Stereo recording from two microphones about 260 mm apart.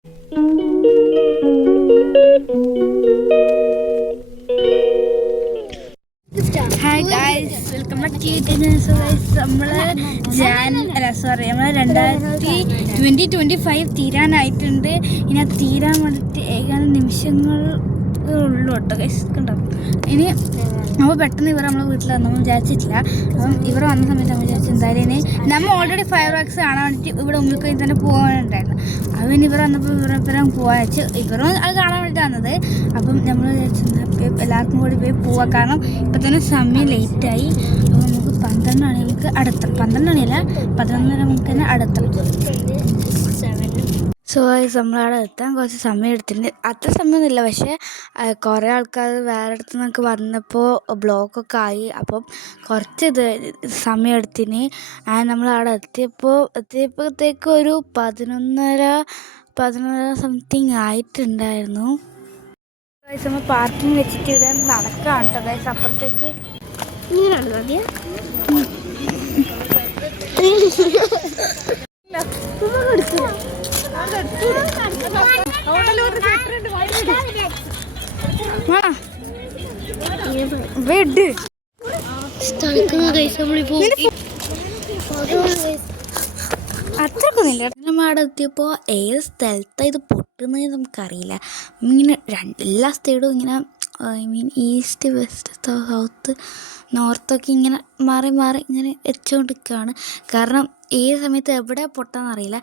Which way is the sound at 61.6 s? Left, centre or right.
Left.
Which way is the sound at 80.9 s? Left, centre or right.
Centre.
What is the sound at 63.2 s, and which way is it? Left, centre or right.
Speech, centre.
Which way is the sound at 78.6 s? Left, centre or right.
Left.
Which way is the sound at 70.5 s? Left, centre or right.
Centre.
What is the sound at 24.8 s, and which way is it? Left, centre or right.
Speech, centre.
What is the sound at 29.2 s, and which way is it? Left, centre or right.
Speech, centre.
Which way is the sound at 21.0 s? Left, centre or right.
Centre.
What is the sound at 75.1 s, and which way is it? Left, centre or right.
Speech, left.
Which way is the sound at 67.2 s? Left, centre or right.
Left.